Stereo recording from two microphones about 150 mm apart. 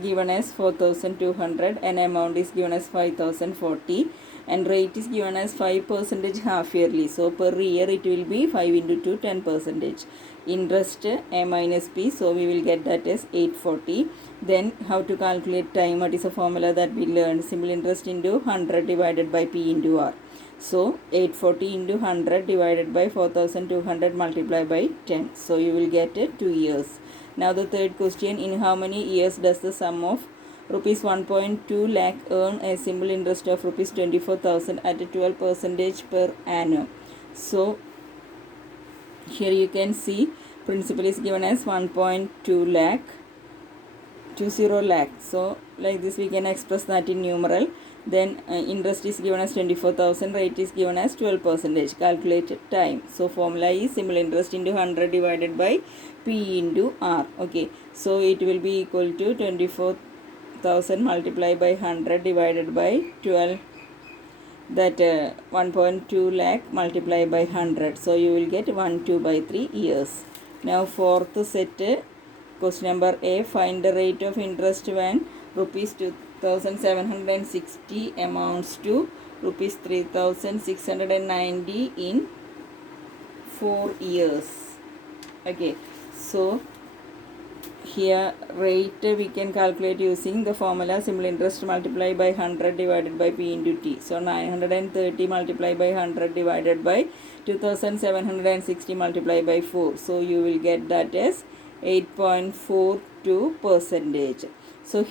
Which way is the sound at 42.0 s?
35° right (ahead or behind).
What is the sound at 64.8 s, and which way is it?
Speech, 40° right (ahead or behind).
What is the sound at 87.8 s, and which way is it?
Speech, 35° right (ahead or behind).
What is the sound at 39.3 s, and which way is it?
Speech, 35° right (ahead or behind).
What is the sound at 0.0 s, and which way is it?
Speech, 30° right (ahead or behind).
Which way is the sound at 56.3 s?
35° right (ahead or behind).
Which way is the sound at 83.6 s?
55° right (ahead or behind).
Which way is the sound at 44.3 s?
40° right (ahead or behind).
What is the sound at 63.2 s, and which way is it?
Speech, 40° right (ahead or behind).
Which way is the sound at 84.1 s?
55° right (ahead or behind).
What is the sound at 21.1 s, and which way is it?
Speech, 35° right (ahead or behind).